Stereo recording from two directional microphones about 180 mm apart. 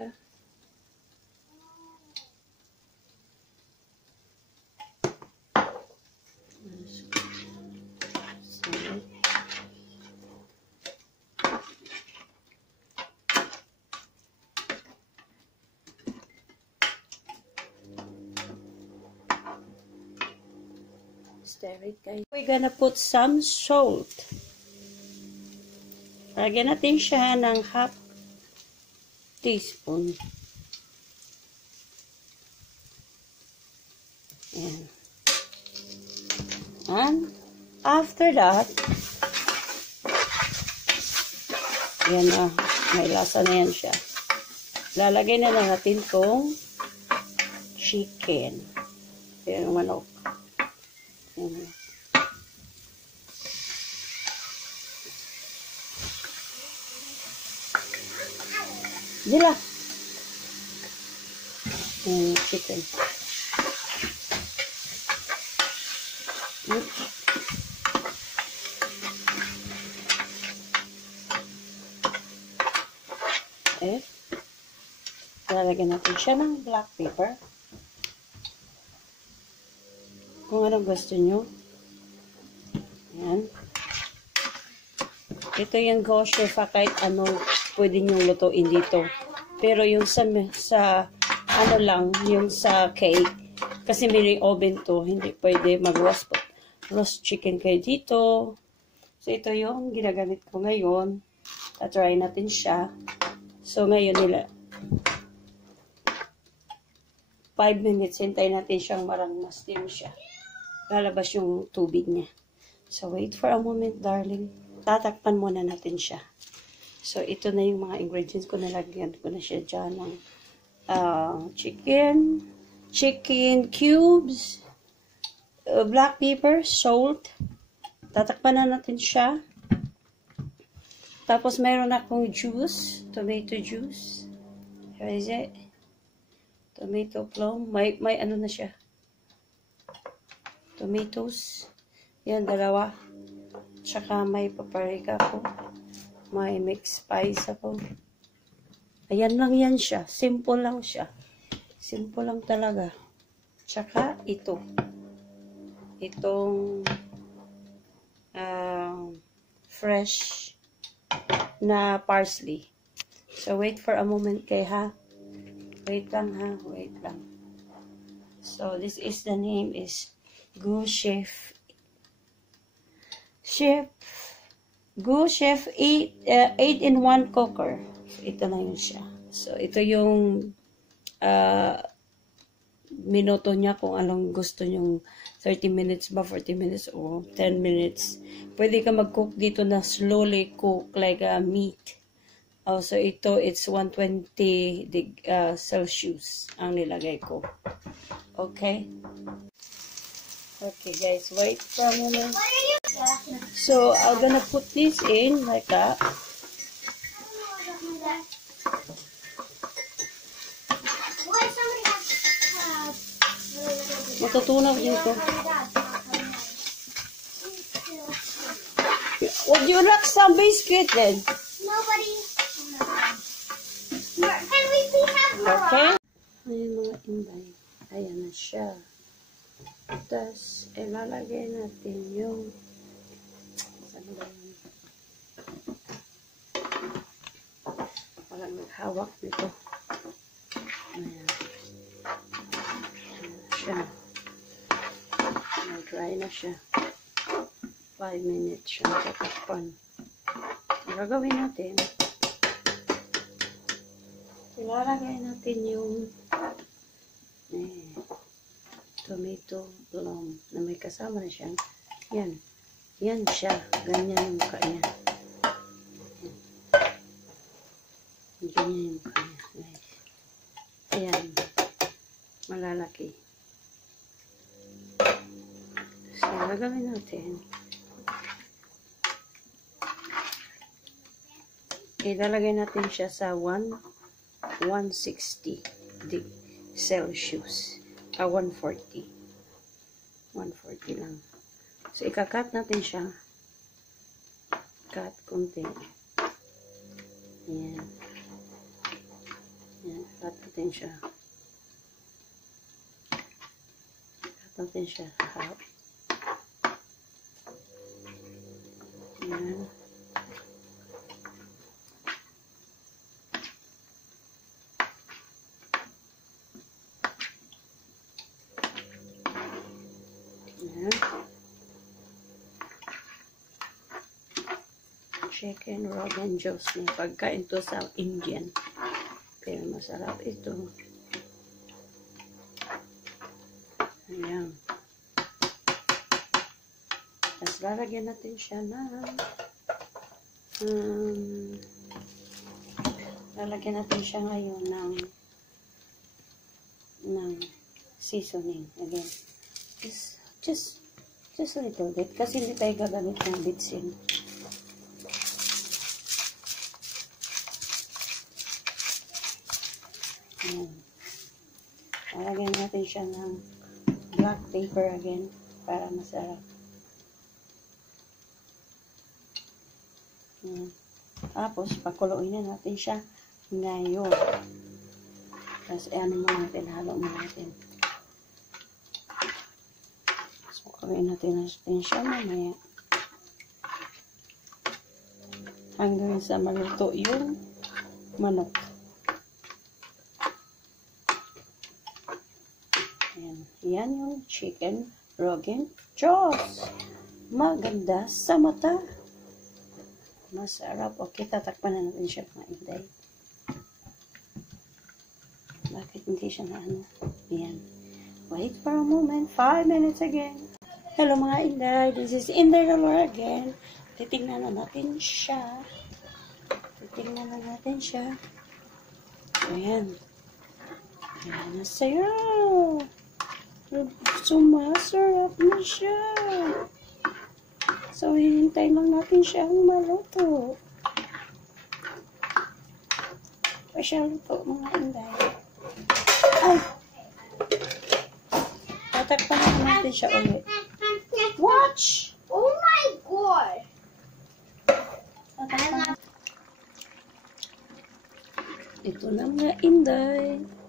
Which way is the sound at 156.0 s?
Centre (ahead or behind).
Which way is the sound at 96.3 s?
15° left (ahead or behind).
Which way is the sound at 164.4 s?
15° right (ahead or behind).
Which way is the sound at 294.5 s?
5° left (ahead or behind).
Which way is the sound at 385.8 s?
35° left (ahead or behind).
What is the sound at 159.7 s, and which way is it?
Speech, 15° right (ahead or behind).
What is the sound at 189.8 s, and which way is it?
Speech, 35° left (ahead or behind).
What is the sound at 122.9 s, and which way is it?
Speech, 30° right (ahead or behind).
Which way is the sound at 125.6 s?
15° right (ahead or behind).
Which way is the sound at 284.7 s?
Centre (ahead or behind).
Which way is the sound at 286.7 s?
Centre (ahead or behind).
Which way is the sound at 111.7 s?
5° left (ahead or behind).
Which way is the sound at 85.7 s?
35° left (ahead or behind).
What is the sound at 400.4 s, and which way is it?
Speech, 15° left (ahead or behind).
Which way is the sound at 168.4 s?
15° left (ahead or behind).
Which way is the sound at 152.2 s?
25° right (ahead or behind).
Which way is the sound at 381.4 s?
35° left (ahead or behind).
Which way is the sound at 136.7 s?
5° left (ahead or behind).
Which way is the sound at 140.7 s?
Centre (ahead or behind).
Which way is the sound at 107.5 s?
30° left (ahead or behind).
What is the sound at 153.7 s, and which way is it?
Speech, 10° right (ahead or behind).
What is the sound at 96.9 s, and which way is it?
Speech, 35° left (ahead or behind).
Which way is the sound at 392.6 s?
15° left (ahead or behind).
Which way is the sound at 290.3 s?
5° left (ahead or behind).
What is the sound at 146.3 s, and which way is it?
Speech, 10° left (ahead or behind).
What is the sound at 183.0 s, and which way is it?
Speech, 35° left (ahead or behind).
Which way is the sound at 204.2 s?
30° left (ahead or behind).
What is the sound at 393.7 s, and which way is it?
Speech, centre (ahead or behind).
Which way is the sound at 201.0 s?
25° left (ahead or behind).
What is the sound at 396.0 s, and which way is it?
Speech, centre (ahead or behind).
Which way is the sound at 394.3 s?
15° right (ahead or behind).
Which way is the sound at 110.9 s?
40° right (ahead or behind).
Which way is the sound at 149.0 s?
10° left (ahead or behind).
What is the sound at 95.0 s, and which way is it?
Speech, 35° left (ahead or behind).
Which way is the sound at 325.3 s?
10° left (ahead or behind).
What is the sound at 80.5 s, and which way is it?
Speech, 35° left (ahead or behind).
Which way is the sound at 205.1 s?
30° left (ahead or behind).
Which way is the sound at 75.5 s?
30° left (ahead or behind).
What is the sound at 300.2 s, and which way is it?
Speech, 10° left (ahead or behind).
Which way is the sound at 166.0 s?
15° left (ahead or behind).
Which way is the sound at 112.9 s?
10° right (ahead or behind).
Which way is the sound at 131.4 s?
5° left (ahead or behind).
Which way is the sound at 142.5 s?
15° left (ahead or behind).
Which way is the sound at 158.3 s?
5° right (ahead or behind).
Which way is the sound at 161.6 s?
15° right (ahead or behind).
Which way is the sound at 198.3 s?
20° left (ahead or behind).